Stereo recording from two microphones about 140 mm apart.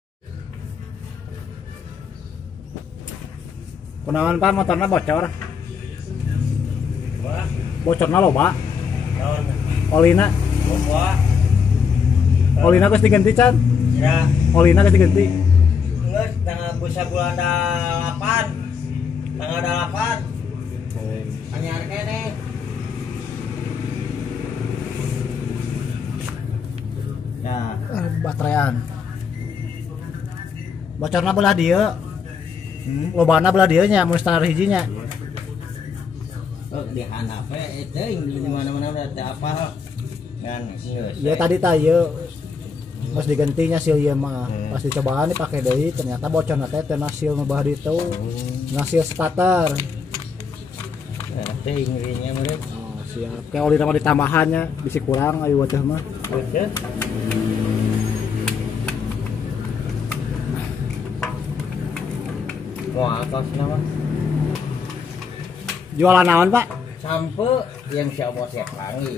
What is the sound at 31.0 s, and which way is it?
Speech, centre (ahead or behind).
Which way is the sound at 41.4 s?
15° right (ahead or behind).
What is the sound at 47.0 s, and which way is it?
Speech, 10° right (ahead or behind).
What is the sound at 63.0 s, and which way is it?
Speech, 35° left (ahead or behind).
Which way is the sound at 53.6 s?
5° left (ahead or behind).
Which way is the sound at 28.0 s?
10° left (ahead or behind).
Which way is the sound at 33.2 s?
5° right (ahead or behind).